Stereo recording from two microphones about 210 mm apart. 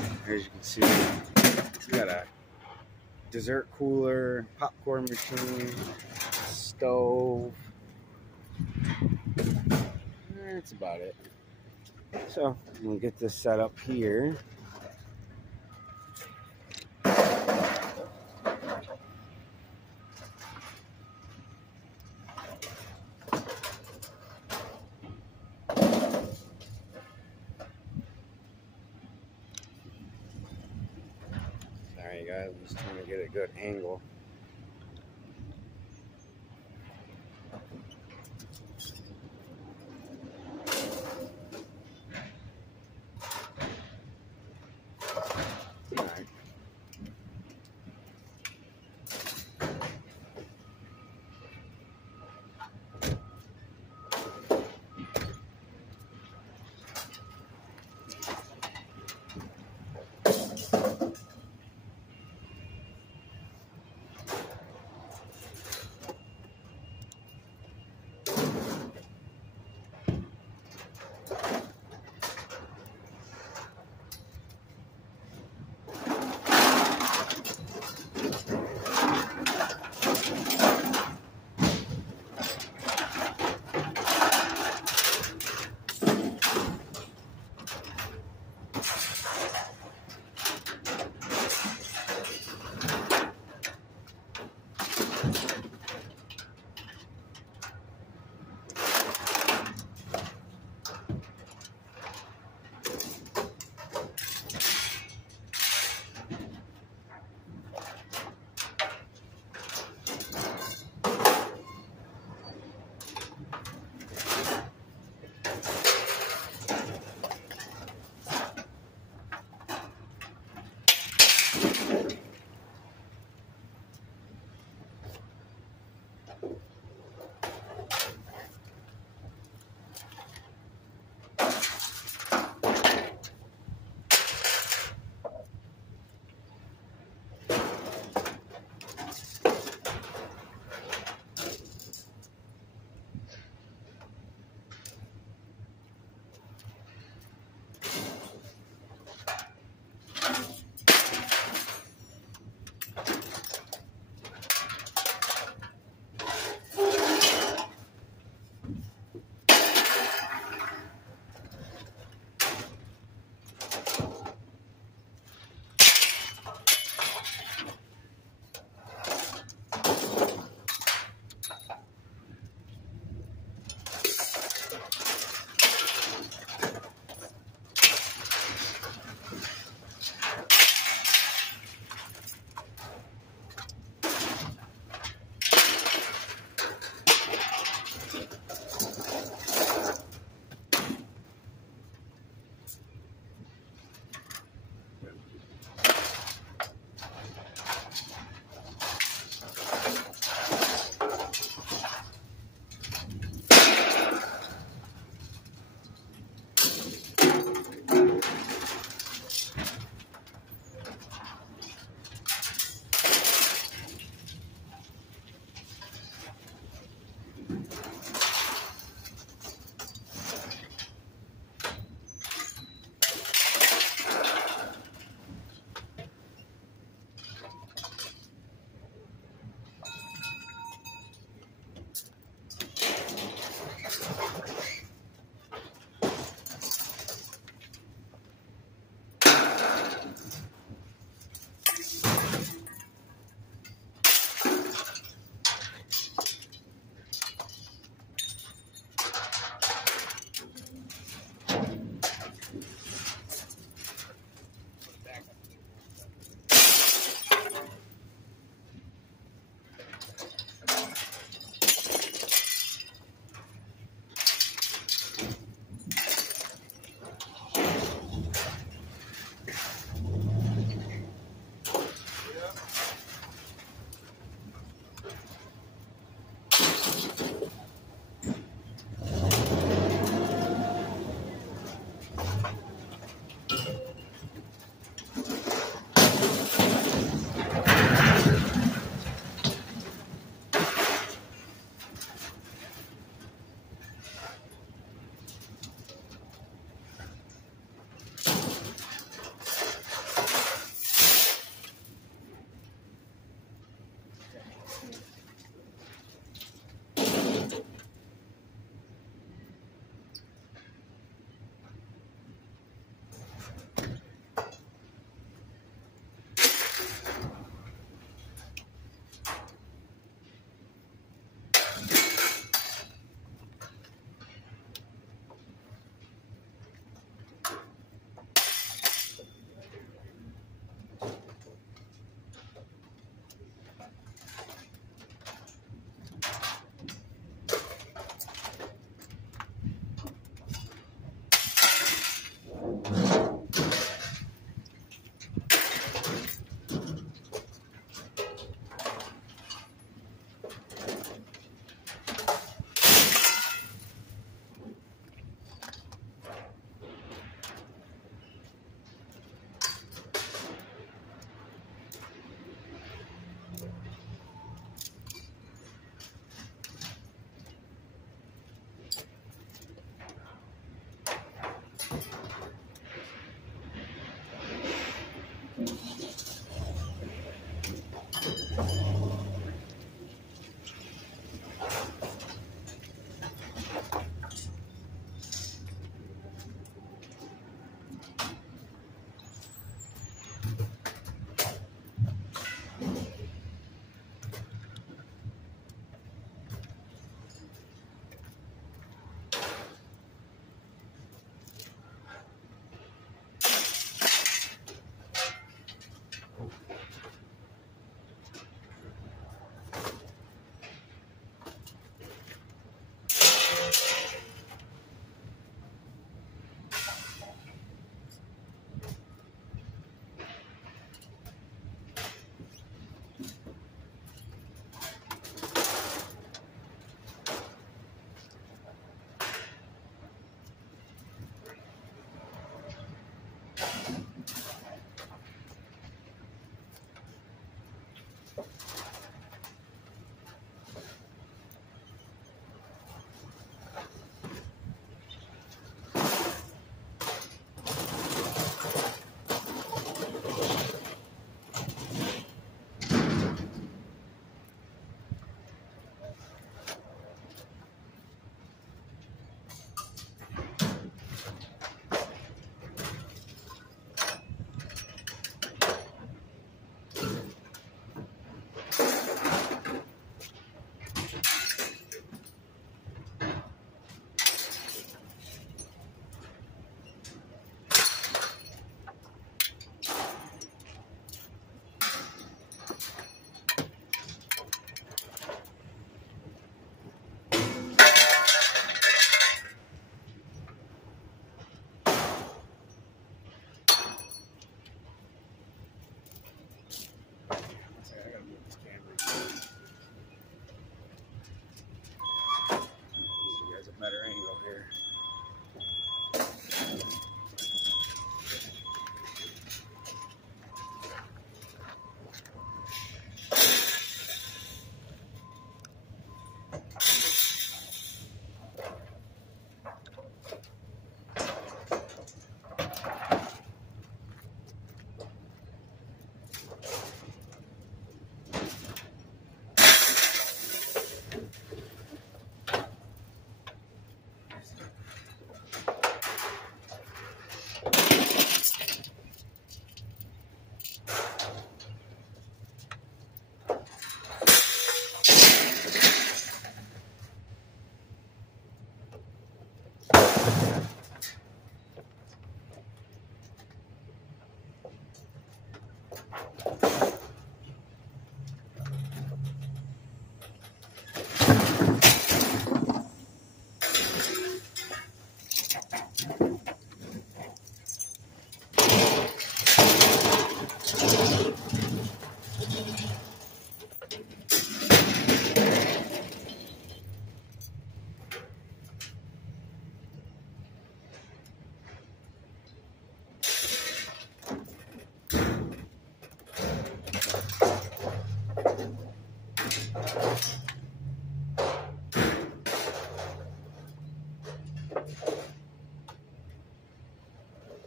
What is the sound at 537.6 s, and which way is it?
Coin, 30° left (ahead or behind).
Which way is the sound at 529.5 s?
60° right (ahead or behind).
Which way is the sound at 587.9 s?
15° right (ahead or behind).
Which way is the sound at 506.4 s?
50° right (ahead or behind).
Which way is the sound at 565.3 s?
35° left (ahead or behind).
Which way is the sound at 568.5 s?
30° left (ahead or behind).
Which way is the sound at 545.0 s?
45° right (ahead or behind).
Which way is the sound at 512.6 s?
60° left (ahead or behind).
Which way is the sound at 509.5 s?
50° right (ahead or behind).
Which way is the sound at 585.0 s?
60° left (ahead or behind).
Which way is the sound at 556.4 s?
5° left (ahead or behind).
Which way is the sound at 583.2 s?
60° left (ahead or behind).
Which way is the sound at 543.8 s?
60° left (ahead or behind).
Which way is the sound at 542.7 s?
Centre (ahead or behind).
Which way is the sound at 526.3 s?
55° left (ahead or behind).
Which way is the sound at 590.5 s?
50° left (ahead or behind).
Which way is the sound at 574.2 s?
60° left (ahead or behind).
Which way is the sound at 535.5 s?
60° left (ahead or behind).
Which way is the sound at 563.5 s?
60° left (ahead or behind).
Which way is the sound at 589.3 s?
55° left (ahead or behind).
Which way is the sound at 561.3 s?
15° left (ahead or behind).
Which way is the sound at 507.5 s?
60° right (ahead or behind).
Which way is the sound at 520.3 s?
60° left (ahead or behind).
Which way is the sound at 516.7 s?
60° left (ahead or behind).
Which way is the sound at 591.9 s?
60° left (ahead or behind).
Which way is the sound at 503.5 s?
20° right (ahead or behind).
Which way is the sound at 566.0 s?
45° left (ahead or behind).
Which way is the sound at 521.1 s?
5° right (ahead or behind).